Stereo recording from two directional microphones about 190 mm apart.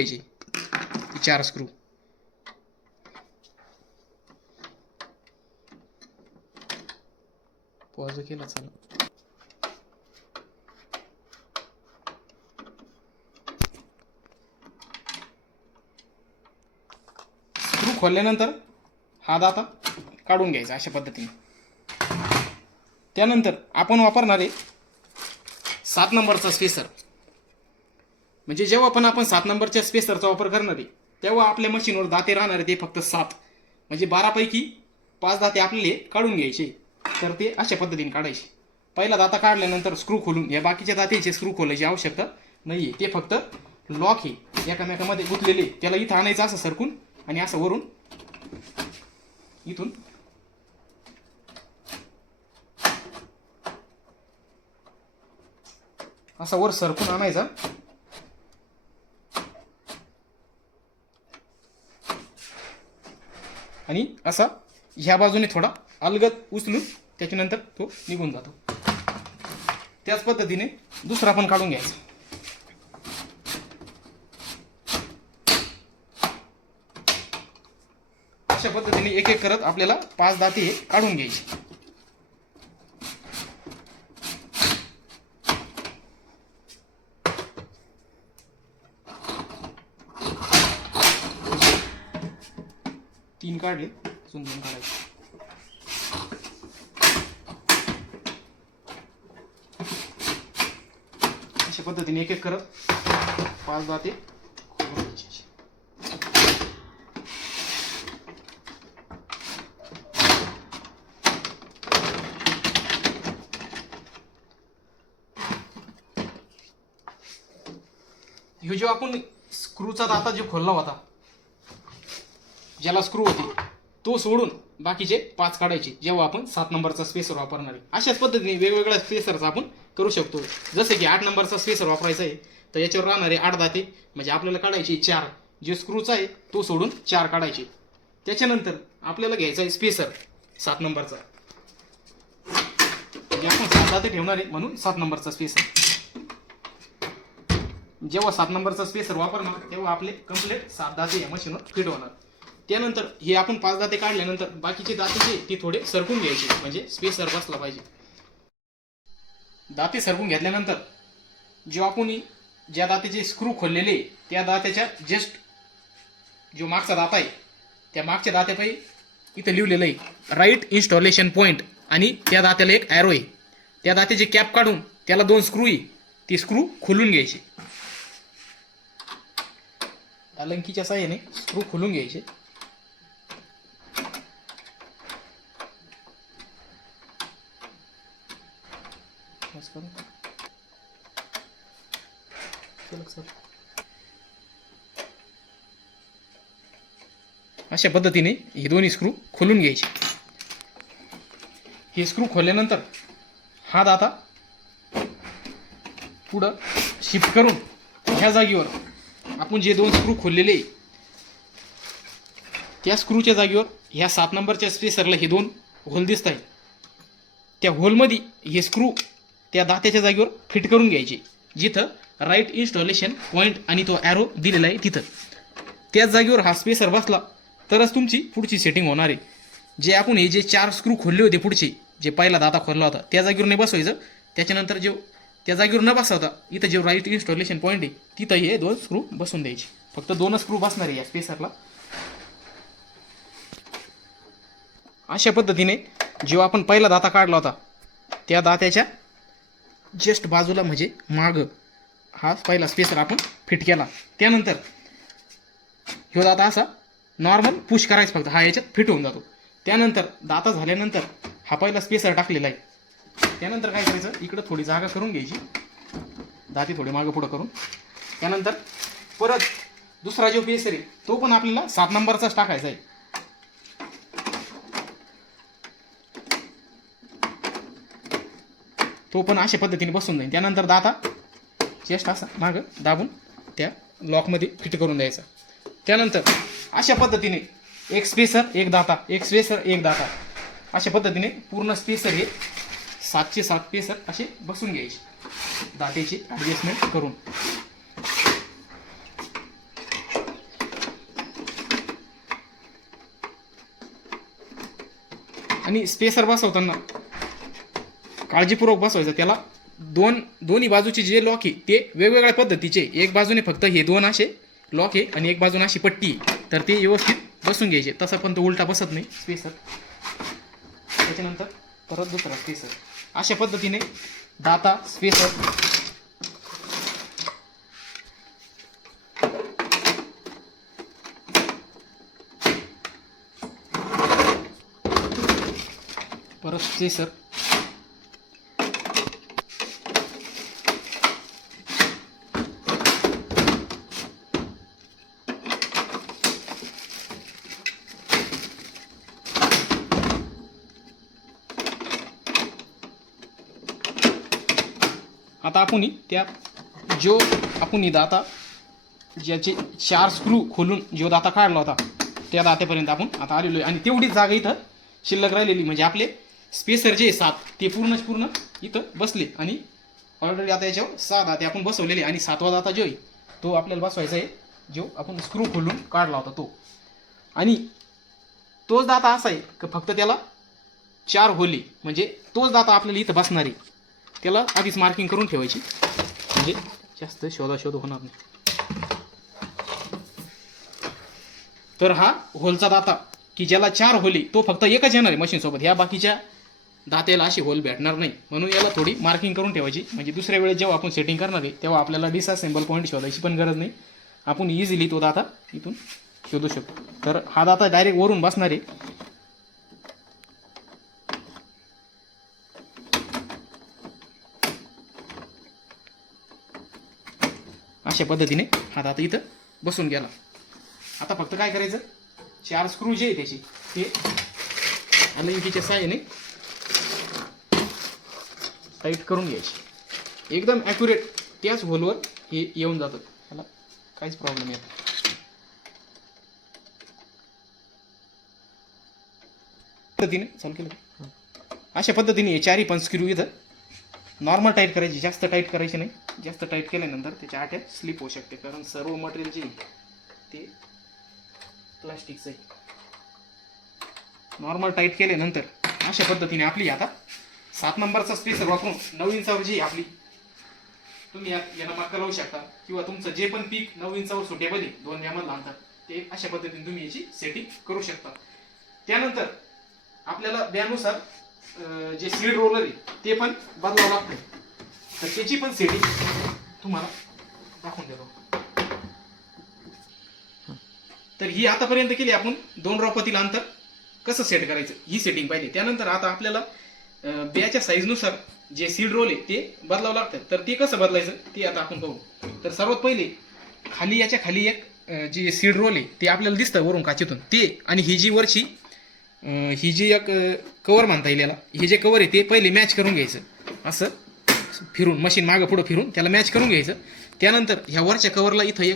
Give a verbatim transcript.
चार screw pause केला चालू. स्क्रू खोलल्यानंतर हा दाता काढून घ्यायचा अशा पद्धतीने. त्यानंतर आपण वापरणार आहे सात नंबरचा स्पेसर. म्हणजे जेव्हा पण आपण सात नंबरच्या स्पेसरचा वापर करणार आहे तेव्हा आपल्या मशीनवर दाते राहणार आहे ते फक्त सात. म्हणजे बारापैकी पाच दाते आपल्याला काढून घ्यायचे. तर ते अशा पद्धतीने काढायचे. पहिला दाता काढल्यानंतर स्क्रू खोलून या बाकीच्या दात्याचे स्क्रू खोलायची आवश्यकता नाही आहे. ते फक्त लॉक हे एकामेकामध्ये गुंतलेले त्याला इथं आणायचं असं सरकून आणि असं वरून इथून असं वर सरकून आणायचा. आणि असा ह्या बाजूने थोडा अलगद उचलून त्याच्यानंतर तो निघून जातो. त्याच पद्धतीने दुसरा पण काढून घ्यायचा. अशा पद्धतीने एक एक करत आपल्याला पाच दाते हे काढून घ्यायचे. तीन काढले अजून दोन काढायचे. अशा पद्धतीने एक एक करत पाच दाते खोलून घ्यायचे. ह्यो जो आपण स्क्रूचा दाता जो खोलला होता ज्याला स्क्रू होती तो सोडून बाकीचे पाच काढायचे जेव्हा आपण सात नंबरचा स्पेसर वापरणार आहे. अशाच पद्धतीने वेगवेगळ्या स्पेसरचा आपण करू शकतो. जसे की आठ नंबरचा स्पेसर वापरायचा आहे तर याच्यावर राहणारे आठ दाते म्हणजे आपल्याला काढायचे चार. जे स्क्रूचा आहे तो सोडून चार काढायचे. त्याच्यानंतर आपल्याला घ्यायचा आहे स्पेसर सात नंबरचा. म्हणजे आपण सात दाते ठेवणार आहे म्हणून सात नंबरचा स्पेसर. जेव्हा सात नंबरचा स्पेसर वापरणार तेव्हा आपले कंप्लीट सात दाते या मशीनवर फिट होणार. त्यानंतर हे आपण पाच दाते काढल्यानंतर बाकीचे दाते जे ते थोडे सरकून घ्यायचे म्हणजे स्पेसर बसला पाहिजे. दाते सरकून घेतल्यानंतर जो आपण ज्या दात्याचे स्क्रू खोललेले त्या दात्याच्या जस्ट जो मागचा दाता आहे त्या मागच्या दात्यापायी इथं लिहिलेलं आहे राईट इन्स्टॉलेशन पॉईंट आणि त्या दात्याला एक ॲरो आहे. त्या दात्याची कॅप काढून त्याला दोन स्क्रू आहे ती स्क्रू खोलून घ्यायची. अलंकीच्या साहाय्याने स्क्रू खोलून घ्यायचे. अशा पद्धतीने हे दोन्ही स्क्रू खोलून घ्यायचे. हे स्क्रू खोलल्यानंतर हा दाता पुढं शिफ्ट करून ह्या जागेवर आपण जे दोन स्क्रू खोललेले त्या स्क्रूच्या जागेवर ह्या सात नंबरच्या स्पेसरला हे दोन होल दिसत आहेत त्या होलमध्ये हे स्क्रू त्या दात्याच्या जागेवर फिट करून घ्यायचे जिथं राईट इन्स्टॉलेशन पॉईंट आणि तो ॲरो दिलेला आहे तिथं. त्याच जागेवर हा स्पेसर बसला तरच तुमची पुढची सेटिंग होणार आहे. जे आपण हे जे चार स्क्रू खोलले होते पुढचे जे पहिला दाता खोलला होता त्या जागेवर नाही बसवायचं. त्याच्यानंतर जो त्या जागेवर न बसवता इथं जे राईट इन्स्टॉलेशन पॉईंट आहे तिथं हे दोन स्क्रू बसवून द्यायचे. फक्त दोनच स्क्रू बसणार आहे या स्पेसरला. अशा पद्धतीने जेव्हा आपण पहिला दाता काढला होता त्या दात्याच्या जस्ट बाजूला म्हणजे माग हा पहिला स्पेसर आपण फिट केला. त्यानंतर ह्यो दाता असा नॉर्मल पुश करायचं फक्त, हा याच्यात फिट होऊन जातो. त्यानंतर दाता झाल्यानंतर हा पहिला स्पेसर टाकलेला आहे. त्यानंतर काय करायचं, इकडं थोडी जागा करून घ्यायची, दाती थोडी मागं पुढं करून. त्यानंतर परत दुसरा जो पेसर आहे तो पण आपल्याला सात नंबरचाच टाकायचा आहे. तो पण अशा पद्धतीने बसून जाईल. त्यानंतर दाता चेस्ट असा मागं दाबून त्या लॉकमध्ये फिट करून द्यायचा. त्यानंतर अशा पद्धतीने एक स्पेसर एक दाता, एक स्पेसर एक दाता, अशा पद्धतीने पूर्ण स्पेसर हे सातशे सात पेसर असे बसून घ्यायचे दात्याची ॲडजस्टमेंट करून. आणि स्पेसर बसवताना काळजीपूर्वक बसवायचं. त्याला दोन दोन्ही बाजूचे जे लॉक आहे ते वेगवेगळ्या पद्धतीचे, एक बाजूने फक्त हे दोन असे लॉक आहे आणि एक बाजूने अशी पट्टी आहे, तर ते व्यवस्थित बसून घ्यायचे. तसं पण तो उलटा बसत नाही स्पेसर. त्याच्यानंतर परत दुसरा स्पेसर, अशा पद्धतीने दाता स्पेसर परत स्पेसर आता आपण त्या जो आपण दाता ज्याचे चार स्क्रू खोलून जो दाता काढला होता त्या दात्यापर्यंत आपण आता आलेलो आहे. आणि तेवढीच जागा इथं शिल्लक राहिलेली, म्हणजे आपले स्पेसर जे सात ते पूर्णच पूर्ण इथं बसले. आणि ऑलरेडी आता याच्यावर सहा दाते आपण बसवलेले. आणि सातवा दाता जो आहे तो आपल्याला बसवायचा आहे जो आपण स्क्रू खोलून काढला होता तो. आणि तोच दाता असा आहे की फक्त त्याला चार होली, म्हणजे तोच दाता आपल्याला इथं बसणार आहे. त्याला आधीच मार्किंग करून ठेवायची, म्हणजे जास्त शोधाशोध होणार नाही. तर हा होलचा दाता की ज्याला चार होली तो फक्त एकच येणार आहे मशीनसोबत. ह्या बाकीच्या दात्याला अशी होल भेटणार नाही, म्हणून याला थोडी मार्किंग करून ठेवायची. म्हणजे दुसऱ्या वेळेस जेव्हा आपण सेटिंग करणार आहे तेव्हा आपल्याला डिसअसेंबल पॉईंट शोधायची पण गरज नाही, आपण इझिली तो दाता इथून शोधू शकतो. तर हा दाता डायरेक्ट वरून बसणार आहे. अशा पद्धतीने हा दाता इथं बसून गेला. आता फक्त काय करायचं, चार स्क्रू जे आहे त्याची ते अलिंकीच्या साहाय्याने टाईट करून घ्यायची. एकदम ॲक्युरेट त्याच होलवर हे येऊन जातं, त्याला काहीच प्रॉब्लेम येत नाही. पद्धतीने चालू केलं. अशा पद्धतीने हे चारही पण स्क्रू इथं नॉर्मल टाईट करायची, जास्त टाईट करायची नाही. जास्त टाईट केल्यानंतर त्याच्या आट्या स्लिप होऊ शकते, कारण सर्व मटेरियल जे ते प्लास्टिकचं आहे. नॉर्मल टाईट केल्यानंतर अशा पद्धतीने आपली आता सात नंबरचा स्पेसर वापरून नऊ इंचावर जी आपली तुम्ही यांना मार्क लावू शकता, किंवा तुमचं जे पण पीक नऊ इंचावर सुटेबल आहे दोन व्यामाला आणतात ते अशा पद्धतीने तुम्ही याची सेटिंग करू शकता. त्यानंतर आपल्याला ब्यानुसार जे सीड रोलर आहे ते पण बदलावं लागतं, तर त्याची पण सेटिंग तुम्हाला दाखवून देतो. तर ही आतापर्यंत केली आपण दोन ड्रॉपातील अंतर कसं सेट करायचं ही सेटिंग पाहिली. त्यानंतर आता आपल्याला बियाच्या साईजनुसार जे सीड रोल आहे ते बदलावं लागतं, तर ते कसं बदलायचं ते आता आपण पाहू. तर सर्वात पहिले खाली याच्या खाली एक जे सीड रोल आहे ते आपल्याला दिसतं वरून काचेतून ते, आणि ही जी वरची ही जी एक कवर म्हणता येईल याला, हे जे कवर आहे ते पहिले मॅच करून घ्यायचं, असं फिरून मशीन मागं पुढं फिरून त्याला मॅच करून घ्यायचं. त्यानंतर ह्या वरच्या कवरला इथं एक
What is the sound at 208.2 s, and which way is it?
Speech, 45° left (ahead or behind).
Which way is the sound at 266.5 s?
40° left (ahead or behind).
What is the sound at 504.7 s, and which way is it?
A man's voice, 50° left (ahead or behind).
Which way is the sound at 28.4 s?
40° left (ahead or behind).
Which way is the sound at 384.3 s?
35° left (ahead or behind).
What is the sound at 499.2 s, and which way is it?
Speech, 55° left (ahead or behind).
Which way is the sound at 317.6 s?
60° left (ahead or behind).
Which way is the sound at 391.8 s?
40° left (ahead or behind).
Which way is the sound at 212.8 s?
30° left (ahead or behind).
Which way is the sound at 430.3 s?
20° left (ahead or behind).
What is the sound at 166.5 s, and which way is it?
Speech, 50° left (ahead or behind).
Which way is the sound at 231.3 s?
55° left (ahead or behind).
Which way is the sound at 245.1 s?
30° left (ahead or behind).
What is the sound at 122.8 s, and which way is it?
Speech, 30° left (ahead or behind).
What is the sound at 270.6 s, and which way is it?
Speech, 30° left (ahead or behind).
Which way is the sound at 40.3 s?
55° left (ahead or behind).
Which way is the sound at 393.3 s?
50° left (ahead or behind).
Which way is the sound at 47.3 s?
40° left (ahead or behind).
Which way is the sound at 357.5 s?
45° left (ahead or behind).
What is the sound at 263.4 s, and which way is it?
Speech, 35° left (ahead or behind).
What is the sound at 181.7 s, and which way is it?
Speech, 50° left (ahead or behind).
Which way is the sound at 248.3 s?
35° left (ahead or behind).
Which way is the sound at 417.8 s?
40° left (ahead or behind).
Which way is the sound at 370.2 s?
40° left (ahead or behind).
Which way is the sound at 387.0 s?
25° left (ahead or behind).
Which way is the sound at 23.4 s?
40° left (ahead or behind).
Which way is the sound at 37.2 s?
35° left (ahead or behind).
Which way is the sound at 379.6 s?
25° left (ahead or behind).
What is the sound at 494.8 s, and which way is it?
Speech, 55° left (ahead or behind).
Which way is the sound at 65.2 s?
50° left (ahead or behind).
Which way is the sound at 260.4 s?
40° left (ahead or behind).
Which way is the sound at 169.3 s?
60° left (ahead or behind).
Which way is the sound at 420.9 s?
45° left (ahead or behind).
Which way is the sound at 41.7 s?
40° left (ahead or behind).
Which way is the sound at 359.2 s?
30° left (ahead or behind).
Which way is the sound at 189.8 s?
30° left (ahead or behind).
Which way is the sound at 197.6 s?
65° left (ahead or behind).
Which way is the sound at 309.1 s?
50° left (ahead or behind).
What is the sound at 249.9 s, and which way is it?
A man's voice, 60° left (ahead or behind).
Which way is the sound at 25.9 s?
45° left (ahead or behind).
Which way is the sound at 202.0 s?
55° left (ahead or behind).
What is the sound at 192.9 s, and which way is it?
Speech, 15° left (ahead or behind).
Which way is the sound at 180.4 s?
25° left (ahead or behind).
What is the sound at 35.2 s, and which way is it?
Speech, 30° left (ahead or behind).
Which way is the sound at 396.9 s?
60° left (ahead or behind).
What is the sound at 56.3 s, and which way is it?
Speech, 25° left (ahead or behind).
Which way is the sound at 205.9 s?
55° left (ahead or behind).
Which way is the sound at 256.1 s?
45° left (ahead or behind).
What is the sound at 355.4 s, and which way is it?
Speech, 45° left (ahead or behind).